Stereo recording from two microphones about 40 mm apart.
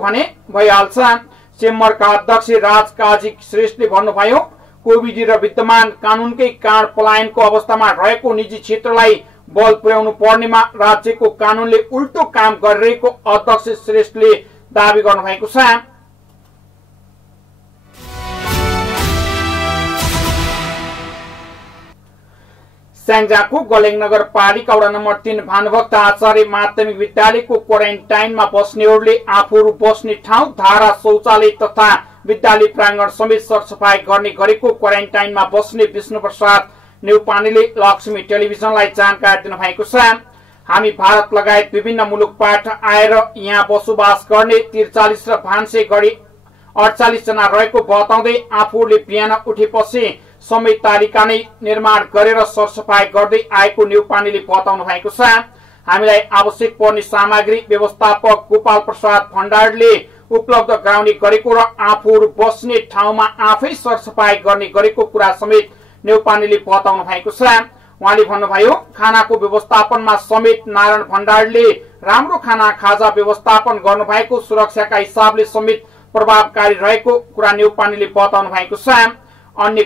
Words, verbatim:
भने भइहाल्छ। चेम्बरका अध्यक्ष राज काजी श्रेष्ठले भन्नुभयो, कोभिड र विद्यमान कानूनकै कारण पलायनको अवस्थामा रहेको निजी क्षेत्रलाई बल पुर्याउनु पर्नेमा राज्यको कानूनले उल्टो काम गरिरहेको अध्यक्ष श्रेष्ठले दावी गर्नुभएको छ। स्याङ्जाको गलेङ नगरपालिका वडा नम्बर तीन भानुभक्त आचार्य माध्यमिक विद्यालयको क्वारेन्टाइनमा बस्नेहरूले आफूहरू बस्ने ठाउँ, धारा, शौचालय तथा विद्यालय प्राङ्गण समेत सरसफाई गर्ने गरेको क्वारेन्टाइनमा बस्ने विष्णु प्रसाद नेउपानेले लक्ष्मी टेलिभिजनलाई जानकारी दिनुभएको छ। हामी भारत लगायत विभिन्न मुलुकबाट आएर यहाँ बसोबास गर्ने त्रिचालिस र भान्से गरी अडचालिस जना रहेको बताउँदै आफूहरूले बिहान उठेपछि समय तालिका नै निर्माण गरेर सरसफाई गर्दै आएको नेउपानेले बताउनु भएको छ। हामीलाई आवश्यक पर्ने सामग्री व्यवस्थापक गोपाल प्रसाद भण्डारले उपलब्ध गराउने गरेको र आफूहरू बस्ने ठाउँमा आफै सरसफाई गर्ने गरेको कुरा समेत नेउपानेले बताउनु भएको छ। उहाँले भन्नुभयो, खानाको व्यवस्थापनमा समेत नारायण भण्डारले राम्रो खाना खाजा व्यवस्थापन गर्नुभएको, सुरक्षाका हिसाबले समेत प्रभावकारी रहेको कुरा नेउपानेले बताउनु भएको छ। अन्य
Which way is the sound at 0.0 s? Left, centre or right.
Left.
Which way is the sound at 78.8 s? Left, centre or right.
Left.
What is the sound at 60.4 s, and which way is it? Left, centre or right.
Speech, left.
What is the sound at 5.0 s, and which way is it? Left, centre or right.
Speech, left.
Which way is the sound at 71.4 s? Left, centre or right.
Left.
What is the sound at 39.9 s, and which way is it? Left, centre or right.
Speech, left.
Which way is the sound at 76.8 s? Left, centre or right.
Left.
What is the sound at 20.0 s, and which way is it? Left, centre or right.
Music, centre.